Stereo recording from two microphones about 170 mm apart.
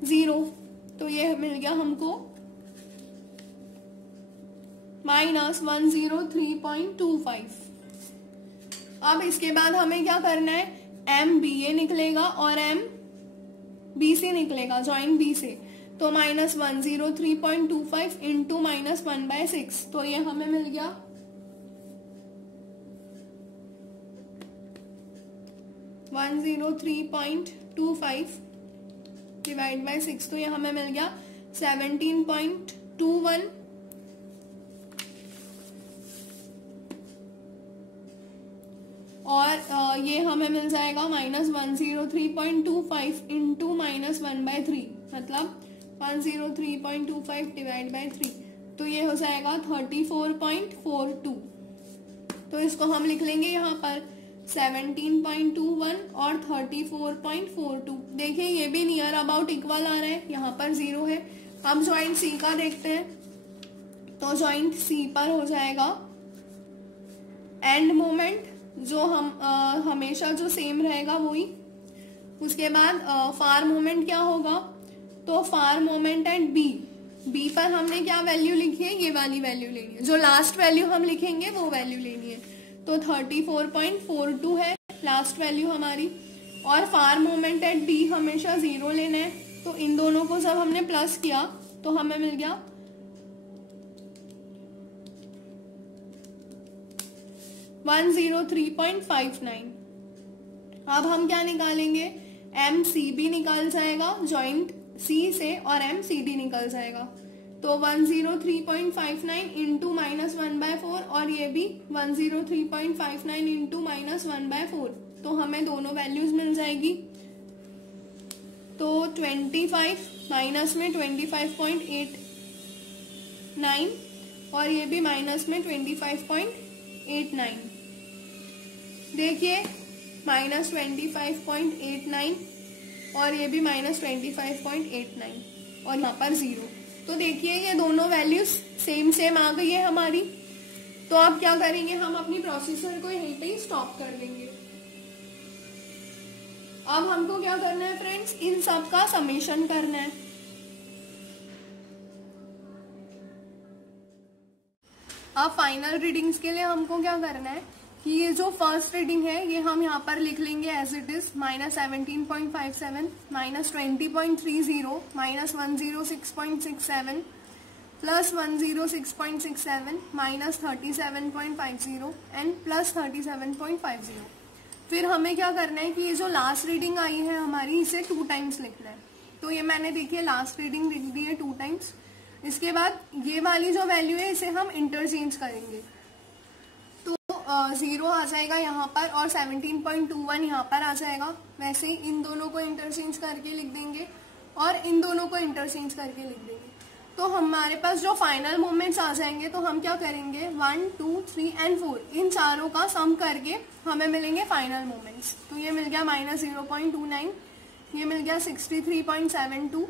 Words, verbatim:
Zero, तो ये मिल गया हमको minus one zero three point two five. अब इसके बाद हमें क्या करना है, एम बी ए निकलेगा और एम बी से निकलेगा, ज्वाइन बी से, तो minus one zero three point two five into minus one by six, तो ये हमें मिल गया one zero three point two five divide by six, तो ये हमें मिल गया सेवनटीन पॉइंट टू वन। और आ, ये हमें मिल जाएगा minus one zero three point two five into minus one by three, मतलब one zero three point two five divide by three, तो ये हो जाएगा thirty four point four to. तो इसको हम लिख लेंगे यहाँ पर सेवनटीन पॉइंट टू वन और thirty four point four to. देखिए ये भी नियर अबाउट इक्वल आ रहा है, यहाँ पर जीरो है। अब ज्वाइंट सी का देखते हैं, तो ज्वाइंट सी पर हो जाएगा एंड मोमेंट जो हम आ, हमेशा जो सेम रहेगा वही। उसके बाद आ, फार मोमेंट क्या होगा, तो फार मोमेंट एट बी, बी पर हमने क्या वैल्यू लिखी है, ये वाली वैल्यू लेनी है, जो लास्ट वैल्यू हम लिखेंगे वो वैल्यू लेनी है, तो thirty four point four to है लास्ट वैल्यू हमारी। और फार मोमेंट एट बी हमेशा जीरो लेना है, तो इन दोनों को जब हमने प्लस किया तो हमें मिल गया one zero three point five nine. अब हम क्या निकालेंगे, एम सी बी निकाल जाएगा ज्वाइंट सी से और एम सी डी निकल जाएगा, तो one zero three point five nine into minus one by four और ये भी one zero three point five nine into minus one by four, तो हमें दोनों वैल्यूज मिल जाएगी। तो ट्वेंटी फाइव माइनस में twenty five point eight nine और ये भी माइनस में twenty five point eight nine. देखिए minus twenty five point eight nine और ये भी minus twenty five point eight nine और यहाँ पर जीरो। तो देखिए ये दोनों वैल्यूज सेम सेम आ गई है हमारी। तो अब क्या करेंगे, हम अपनी प्रोसेसर को यहीं पे ही स्टॉप कर देंगे। अब हमको क्या करना है फ्रेंड्स, इन सब का समेशन करना है। अब फाइनल रीडिंग्स के लिए हमको क्या करना है कि ये जो फर्स्ट रीडिंग है ये हम यहाँ पर लिख लेंगे as it is, minus seventeen point five seven, minus twenty point three zero, minus one zero six point six seven, plus one zero six point six seven, minus thirty seven point five zero and plus thirty seven point five zero. फिर हमें क्या करना है कि ये जो last reading I है हमारी इसे टू टाइम्स लिखना है। तो ये मैंने देखिए लास्ट रीडिंग लिख दी है टू टाइम्स। इसके बाद ये वाली जो वैल्यू है इसे हम इंटरचेंज करेंगे, जीरो आ जाएगा यहाँ पर और सेवनटीन पॉइंट टू वन यहाँ पर आ जाएगा। वैसे ही इन दोनों को इंटरचेंज करके लिख देंगे और इन दोनों को इंटरचेंज करके लिख देंगे। तो हमारे पास जो फाइनल मोमेंट्स आ जाएंगे तो हम क्या करेंगे, one two three and four इन चारों का सम करके हमें मिलेंगे फाइनल मोमेंट्स। तो ये मिल गया minus zero point two nine, ये मिल गया sixty three point seven to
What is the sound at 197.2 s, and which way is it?
A woman's voice, 15° right (ahead or behind).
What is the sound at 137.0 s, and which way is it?
A woman's voice, 40° left (ahead or behind).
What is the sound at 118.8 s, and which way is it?
A woman's voice, 40° left (ahead or behind).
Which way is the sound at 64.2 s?
40° left (ahead or behind).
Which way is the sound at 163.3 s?
10° right (ahead or behind).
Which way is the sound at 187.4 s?
20° right (ahead or behind).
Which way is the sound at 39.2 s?
35° left (ahead or behind).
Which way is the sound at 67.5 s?
40° left (ahead or behind).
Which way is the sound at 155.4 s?
5° right (ahead or behind).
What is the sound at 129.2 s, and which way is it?
A woman's voice, 45° left (ahead or behind).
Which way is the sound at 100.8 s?
45° left (ahead or behind).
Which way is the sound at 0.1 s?
45° left (ahead or behind).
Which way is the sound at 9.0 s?
45° left (ahead or behind).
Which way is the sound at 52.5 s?
45° left (ahead or behind).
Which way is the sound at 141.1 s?
50° left (ahead or behind).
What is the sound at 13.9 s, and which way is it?
A woman's voice, 40° left (ahead or behind).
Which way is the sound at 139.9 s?
45° left (ahead or behind).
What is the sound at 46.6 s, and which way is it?
A woman's voice, 45° left (ahead or behind).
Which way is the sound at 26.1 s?
45° left (ahead or behind).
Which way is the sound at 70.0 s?
45° left (ahead or behind).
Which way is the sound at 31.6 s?
40° left (ahead or behind).